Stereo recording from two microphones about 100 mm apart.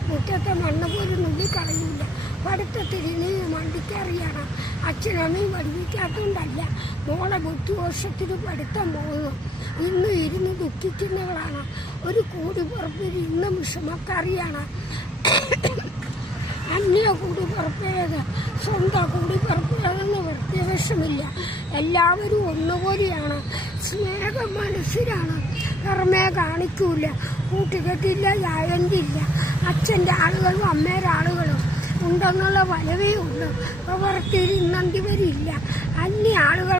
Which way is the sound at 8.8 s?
45° left (ahead or behind).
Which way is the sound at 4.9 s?
40° left (ahead or behind).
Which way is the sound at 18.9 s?
65° left (ahead or behind).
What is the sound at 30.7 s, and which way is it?
Speech, 20° left (ahead or behind).